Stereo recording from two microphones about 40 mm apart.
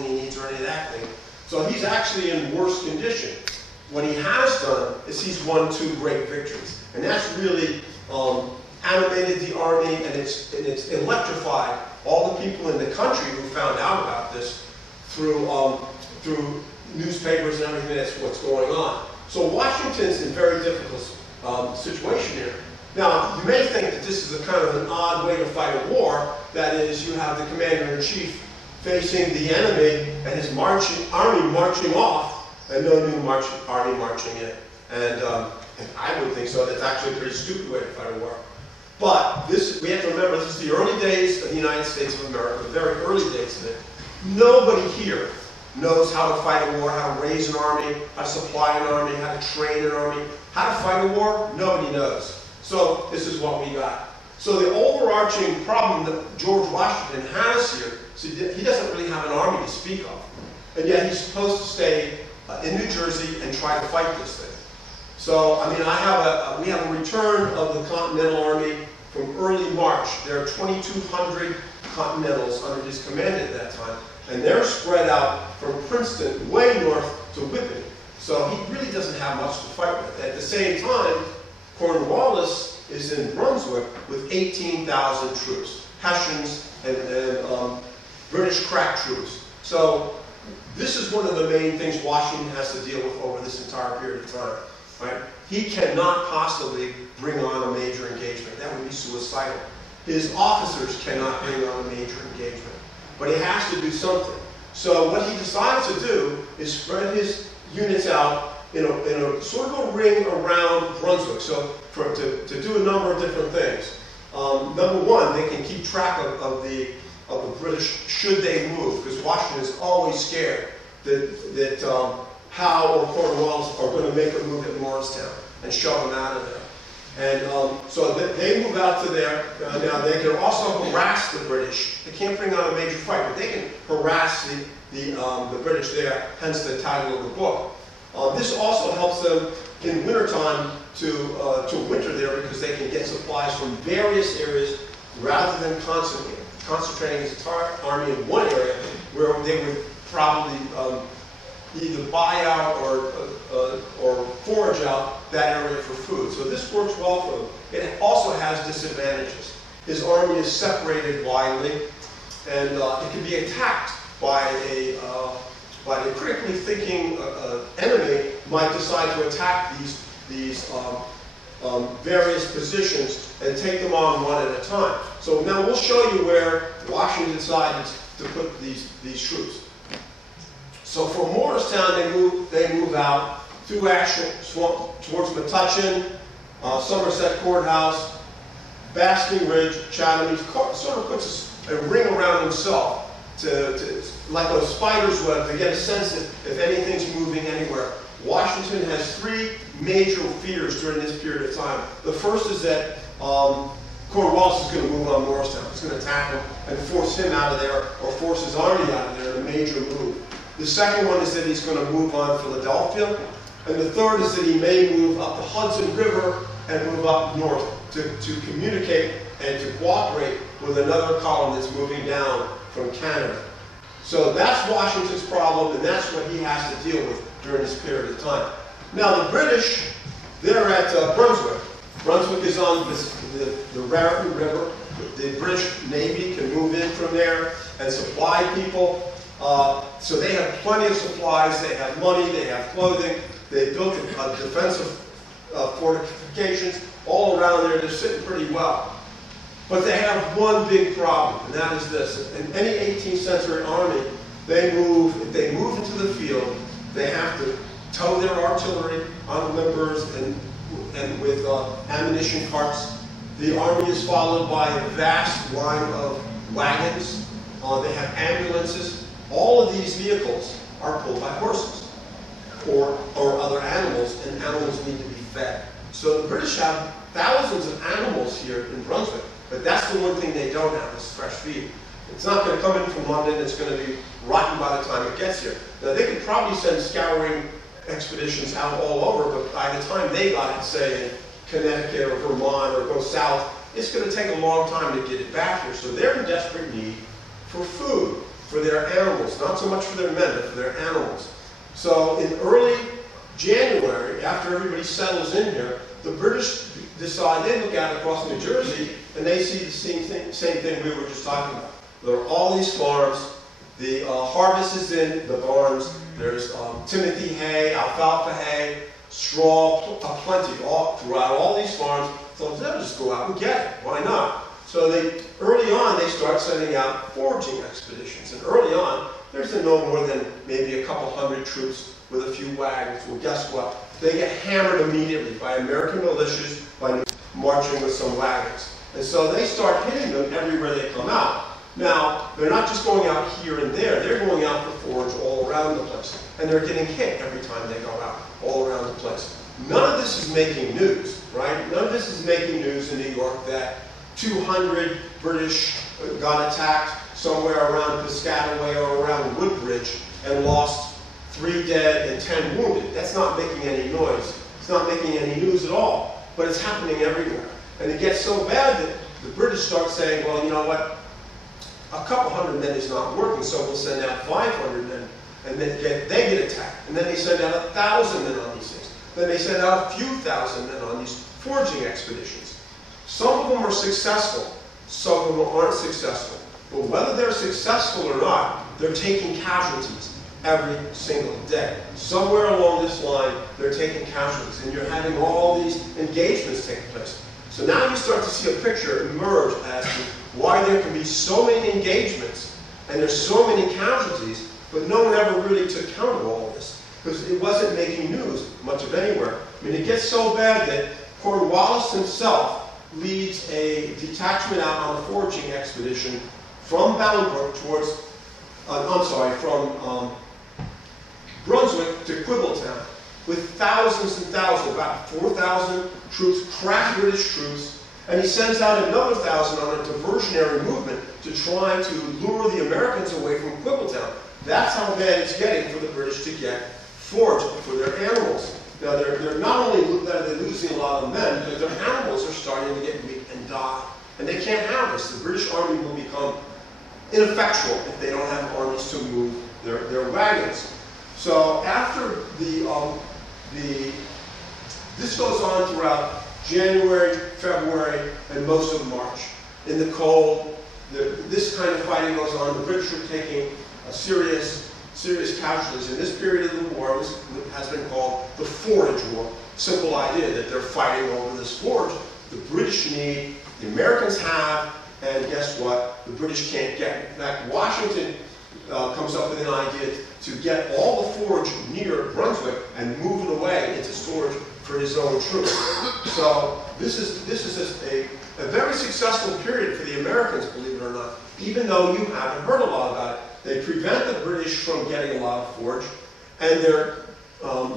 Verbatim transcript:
needs or any of that thing. So he's actually in worse condition. What he has done is he's won two great victories. And that's really um, animated the army, and it's, and it's electrified all the people in the country who found out about this through, um, through newspapers and everything. That's what's going on. So Washington's in a very difficult um, situation here. Now, you may think that this is a kind of an odd way to fight a war. That is, you have the commander-in-chief facing the enemy and his marching, army marching off, and no new march, army marching in. And, um, and I would think so. That's actually a pretty stupid way to fight a war. But this, we have to remember, this is the early days of the United States of America, the very early days of it. Nobody here knows how to fight a war, how to raise an army, how to supply an army, how to train an army. How to fight a war, nobody knows. So this is what we got. So the overarching problem that George Washington has here, so he doesn't really have an army to speak of. And yet he's supposed to stay uh, in New Jersey and try to fight this thing. So, I mean, I have a, we have a return of the Continental Army from early March. There are twenty-two hundred Continentals under his command at that time. And they're spread out from Princeton way north to Whippany. So he really doesn't have much to fight with. At the same time, Cornwallis is in Brunswick with eighteen thousand troops, Hessians and, and um, British crack troops. So this is one of the main things Washington has to deal with over this entire period of time. Right? He cannot possibly bring on a major engagement. That would be suicidal. His officers cannot bring on a major engagement. But he has to do something. So what he decides to do is spread his units out in a, in a sort of a ring around Brunswick. So for, to, to do a number of different things. Um, number one, they can keep track of, of, the, of the British should they move, because Washington is always scared that, that um, Howe or Cornwallis are going to make a move at Morristown and shove them out of there. And um, so they, they move out to there. Uh, now they can also harass the British. They can't bring on a major fight, but they can harass the, the, um, the British there, hence the title of the book. Uh, this also helps them in wintertime to, uh, to winter there, because they can get supplies from various areas rather than concentrating, concentrating his entire army in one area where they would probably um, either buy out or, uh, or forage out that area for food. So this works well for them. It also has disadvantages. His army is separated widely, and uh, it can be attacked by a, uh, by a critically thinking uh, uh, enemy might decide to attack these, these um, um, various positions and take them on one at a time. So now we'll show you where Washington decided to put these, these troops. So from Morristown, they move, they move out through Ashland towards Metuchen, uh, Somerset Courthouse, Basking Ridge, Chatham. He sort of puts a ring around himself, to, to, like a spider's web, to get a sense if, if anything's moving anywhere. Washington has three major fears during this period of time. The first is that um, Cornwallis is going to move on Morristown. He's going to attack him and force him out of there, or force his army out of there in a major move. The second one is that he's going to move on Philadelphia. And the third is that he may move up the Hudson River and move up north to, to communicate and to cooperate with another column that's moving down from Canada. So that's Washington's problem, and that's what he has to deal with during this period of time. Now the British, they're at uh, Brunswick. Brunswick is on this, the, the Raritan River. The British Navy can move in from there and supply people. Uh, so they have plenty of supplies, they have money, they have clothing, they've built uh, defensive uh, fortifications all around there, they're sitting pretty well. But they have one big problem, and that is this. In any eighteenth century army, they move, if they move into the field, they have to tow their artillery on limbers and, and with uh, ammunition carts. The army is followed by a vast line of wagons. Uh, they have ambulances. All of these vehicles are pulled by horses or, or other animals, and animals need to be fed. So the British have thousands of animals here in Brunswick, but that's the one thing they don't have, is fresh feed. It's not going to come in from London. It's going to be rotten by the time it gets here. Now, they could probably send scouring expeditions out all over, but by the time they got it, say, in Connecticut or Vermont or go south, it's going to take a long time to get it back here. So they're in desperate need for food for their animals, not so much for their men, but for their animals. So in early January, after everybody settles in here, the British decide, they look out across New Jersey, and they see the same thing, same thing we were just talking about. There are all these farms, the uh, harvest is in the barns, there's um, timothy hay, alfalfa hay, straw, pl plenty all, throughout all these farms. So they'll just go out and get it, why not? So they, early on, they start sending out foraging expeditions, and early on, there's no more than maybe a couple hundred troops with a few wagons. Well, guess what? They get hammered immediately by American militias by marching with some wagons. And so they start hitting them everywhere they come out. Now, they're not just going out here and there, they're going out for forage all around the place. And they're getting hit every time they go out, all around the place. None of this is making news, right? None of this is making news in New York that two hundred British got attacked somewhere around Piscataway or around Woodbridge and lost three dead and ten wounded. That's not making any noise. It's not making any news at all. But it's happening everywhere. And it gets so bad that the British start saying, well, you know what? A couple hundred men is not working, so we'll send out five hundred men. And then get, they get attacked. And then they send out a thousand men on these things. Then they send out a few thousand men on these foraging expeditions. Some of them are successful. Some of them aren't successful. But whether they're successful or not, they're taking casualties every single day. Somewhere along this line, they're taking casualties. And you're having all these engagements take place. So now you start to see a picture emerge as to why there can be so many engagements and there's so many casualties, but no one ever really took count of all of this because it wasn't making news much of anywhere. I mean, it gets so bad that Cornwallis himself leads a detachment out on a foraging expedition from Bolingbroke towards, uh, I'm sorry, from um, Brunswick to Quibbletown, with thousands and thousands, about four thousand troops, crack British troops, and he sends out another thousand on a diversionary movement to try to lure the Americans away from Quibbletown. That's how bad it's getting for the British to get forage for their animals. Now, they're, they're not only are they losing a lot of men, but their animals are starting to get weak and die. And they can't have this. The British Army will become ineffectual if they don't have armies to move their, their wagons. So after the, um, the, this goes on throughout January, February, and most of March. In the cold, the, this kind of fighting goes on. The British are taking a serious, serious casualties. In this period of the war, this has been called the Forage War. Simple idea that they're fighting over this forage. The British need, the Americans have, and guess what? The British can't get. In fact, Washington uh, comes up with an idea to get all the forage near Brunswick and move it away into storage for his own troops. So this is, this is a, a very successful period for the Americans, believe it or not, even though you haven't heard a lot about it. They prevent the British from getting a lot of forage, and they're um,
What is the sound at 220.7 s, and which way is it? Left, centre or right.
A man's voice, centre.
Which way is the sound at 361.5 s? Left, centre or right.
Centre.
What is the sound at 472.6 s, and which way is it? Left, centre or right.
Speech, centre.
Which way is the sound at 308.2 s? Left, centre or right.
Centre.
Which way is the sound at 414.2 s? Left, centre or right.
Centre.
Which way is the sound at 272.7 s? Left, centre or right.
Centre.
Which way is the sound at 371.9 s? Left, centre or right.
Centre.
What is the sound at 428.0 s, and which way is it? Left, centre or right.
A man's voice, centre.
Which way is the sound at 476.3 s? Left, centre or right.
Centre.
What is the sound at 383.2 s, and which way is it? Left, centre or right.
A man's voice, centre.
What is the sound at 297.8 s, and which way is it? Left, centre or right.
A man's voice, centre.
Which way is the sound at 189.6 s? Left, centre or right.
Centre.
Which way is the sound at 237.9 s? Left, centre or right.
Centre.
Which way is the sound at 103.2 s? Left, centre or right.
Centre.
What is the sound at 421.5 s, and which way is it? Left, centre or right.
A man's voice, centre.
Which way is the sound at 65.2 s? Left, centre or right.
Centre.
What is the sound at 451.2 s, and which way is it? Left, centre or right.
Speech, centre.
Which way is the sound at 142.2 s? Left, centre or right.
Centre.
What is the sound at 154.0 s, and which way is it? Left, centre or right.
Speech, centre.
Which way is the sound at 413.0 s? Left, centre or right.
Centre.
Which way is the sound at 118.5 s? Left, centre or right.
Centre.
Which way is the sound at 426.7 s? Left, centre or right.
Centre.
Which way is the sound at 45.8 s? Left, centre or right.
Centre.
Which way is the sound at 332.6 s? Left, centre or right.
Centre.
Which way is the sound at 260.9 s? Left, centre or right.
Centre.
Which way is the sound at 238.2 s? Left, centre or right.
Centre.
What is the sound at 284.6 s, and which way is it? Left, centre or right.
A man's voice, centre.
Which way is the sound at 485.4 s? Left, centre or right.
Centre.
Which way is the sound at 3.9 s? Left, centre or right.
Centre.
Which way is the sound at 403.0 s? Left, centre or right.
Centre.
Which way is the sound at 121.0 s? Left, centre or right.
Centre.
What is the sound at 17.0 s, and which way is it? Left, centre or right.
A man's voice, centre.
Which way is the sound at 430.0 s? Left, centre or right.
Centre.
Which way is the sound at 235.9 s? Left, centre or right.
Centre.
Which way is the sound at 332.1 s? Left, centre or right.
Centre.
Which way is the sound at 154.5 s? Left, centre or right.
Centre.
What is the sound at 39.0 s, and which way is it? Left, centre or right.
A man's voice, centre.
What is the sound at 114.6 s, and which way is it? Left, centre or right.
A man's voice, centre.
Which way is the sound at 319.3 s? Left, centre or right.
Centre.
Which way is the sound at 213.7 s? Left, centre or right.
Centre.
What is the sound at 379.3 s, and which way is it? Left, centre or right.
A man's voice, centre.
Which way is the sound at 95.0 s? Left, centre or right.
Centre.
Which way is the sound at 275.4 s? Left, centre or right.
Centre.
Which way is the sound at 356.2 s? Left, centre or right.
Centre.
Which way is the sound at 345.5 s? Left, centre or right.
Centre.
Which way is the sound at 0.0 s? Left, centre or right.
Centre.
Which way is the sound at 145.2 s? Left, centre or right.
Centre.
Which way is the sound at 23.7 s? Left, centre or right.
Centre.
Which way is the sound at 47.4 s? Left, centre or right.
Centre.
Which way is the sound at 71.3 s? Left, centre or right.
Centre.